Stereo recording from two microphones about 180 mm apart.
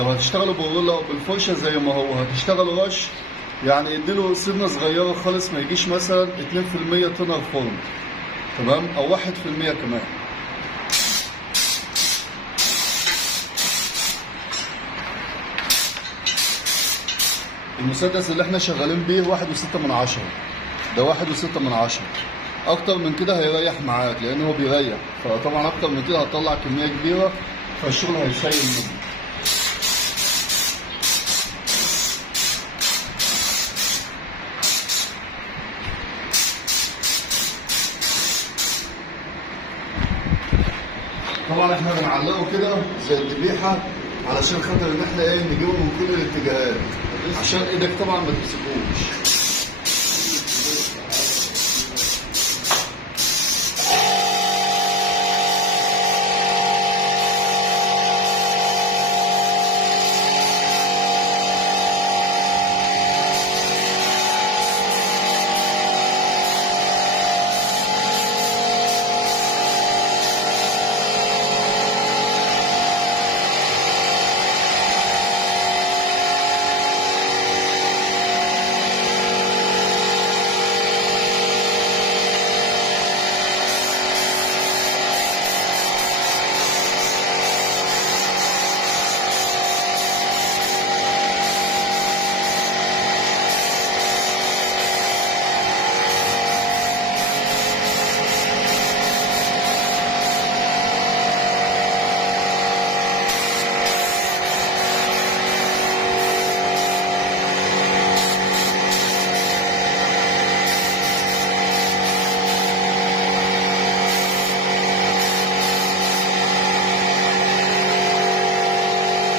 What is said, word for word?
لو هتشتغلوا بغلة بالفرشة زي ما هو هتشتغلوا رش، يعني اديله سنة صغيرة خالص، ما يجيش مثلا اتنين في المية تنر فرن، تمام، او واحد في المية كمان. المسدس اللي احنا شغالين بيه واحد وستة من عشرة، ده واحد وستة من عشرة. اكتر من كده هيريح معاك لان هو بيريح، فطبعا اكتر من كده هتطلع كمية كبيرة فالشغل هيسيل منه. طبعا احنا بنعلقه كده زي الذبيحه علشان خاطر ان احنا ايه نجيبه من كل الاتجاهات عشان ايدك طبعا ما تمسكوش.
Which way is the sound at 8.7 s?
Centre (ahead or behind).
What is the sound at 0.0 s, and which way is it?
A man's voice, 10° left (ahead or behind).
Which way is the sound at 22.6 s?
30° left (ahead or behind).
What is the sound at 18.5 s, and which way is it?
A man's voice, 25° left (ahead or behind).